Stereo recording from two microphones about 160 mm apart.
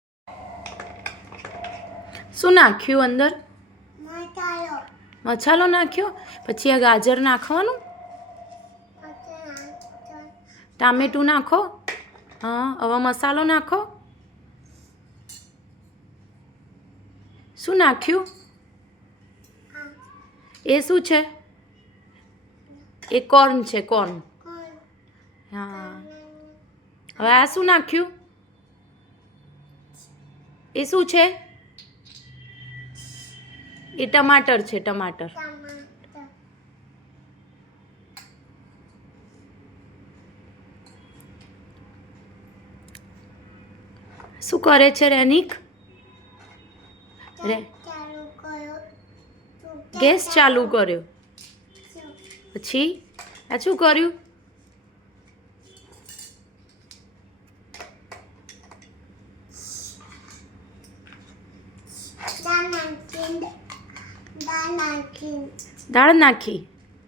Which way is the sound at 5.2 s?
35° left (ahead or behind).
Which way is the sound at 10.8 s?
35° left (ahead or behind).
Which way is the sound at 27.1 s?
35° left (ahead or behind).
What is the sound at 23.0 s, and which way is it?
A woman's voice, 30° left (ahead or behind).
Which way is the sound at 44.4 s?
40° left (ahead or behind).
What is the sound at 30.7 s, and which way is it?
A woman's voice, 40° left (ahead or behind).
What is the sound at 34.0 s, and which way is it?
A woman's voice, 35° left (ahead or behind).